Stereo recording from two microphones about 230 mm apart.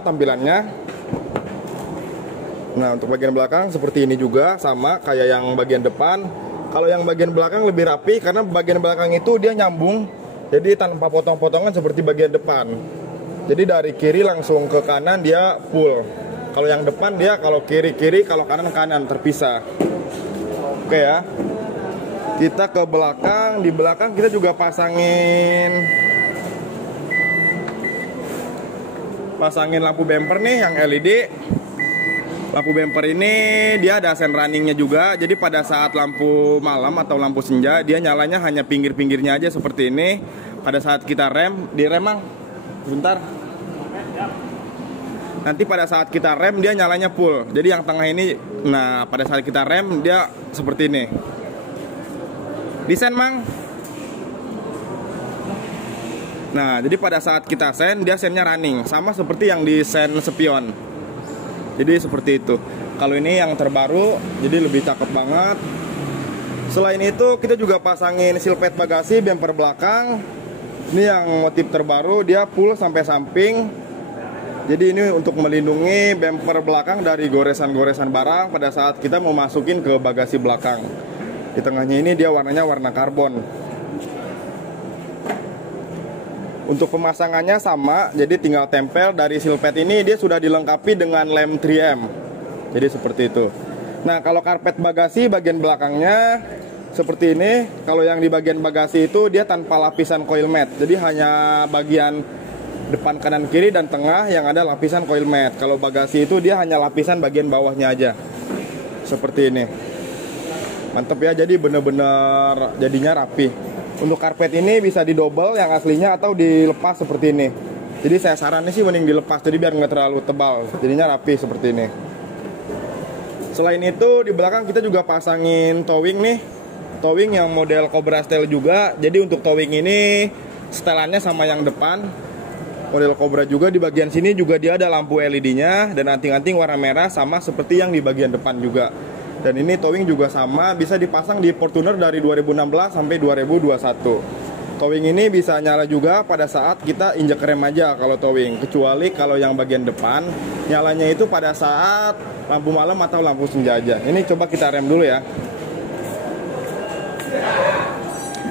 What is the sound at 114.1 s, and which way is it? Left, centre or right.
Speech, right.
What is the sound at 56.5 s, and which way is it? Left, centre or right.
Speech, right.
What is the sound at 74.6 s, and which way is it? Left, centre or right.
Speech, right.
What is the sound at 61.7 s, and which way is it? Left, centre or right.
Speech, right.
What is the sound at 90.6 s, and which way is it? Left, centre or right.
Speech, right.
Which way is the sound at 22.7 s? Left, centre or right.
Right.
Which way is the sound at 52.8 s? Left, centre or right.
Right.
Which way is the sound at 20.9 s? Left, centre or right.
Right.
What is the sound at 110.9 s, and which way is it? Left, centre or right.
Speech, right.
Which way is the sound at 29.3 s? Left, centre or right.
Right.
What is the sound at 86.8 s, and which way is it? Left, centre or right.
Speech, right.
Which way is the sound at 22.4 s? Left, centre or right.
Right.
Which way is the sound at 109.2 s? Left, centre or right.
Right.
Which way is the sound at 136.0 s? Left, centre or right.
Right.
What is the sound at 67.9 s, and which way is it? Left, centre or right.
Speech, right.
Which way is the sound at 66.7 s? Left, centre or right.
Right.